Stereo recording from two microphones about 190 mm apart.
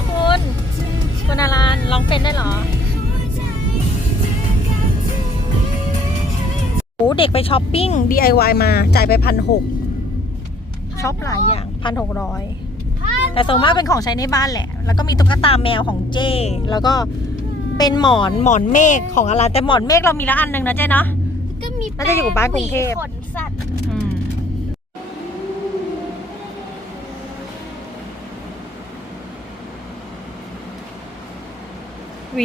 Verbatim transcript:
คุณคุณอารันร้องเป็นได้เหรอโอ้เด็กไปช้อปปิ้ง ดี ไอ วาย มาจ่ายไปพันหกช็อปหลายอย่างพันหกร้อยแต่ส่วนมากเป็นของใช้ในบ้านแหละแล้วก็มีตุ๊กตาแมวของเจ้แล้วก็เป็นหมอนหมอนเมฆของอารันแต่หมอนเมฆเรามีละอันหนึ่งนะเจ้เนาะก็มีน่าจะอยู่บ้านกรุงเทพขนสัตว์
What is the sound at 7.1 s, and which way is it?
Speech, 30° left (ahead or behind).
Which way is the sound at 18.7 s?
40° left (ahead or behind).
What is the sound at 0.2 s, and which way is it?
Music, 25° left (ahead or behind).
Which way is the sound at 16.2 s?
30° left (ahead or behind).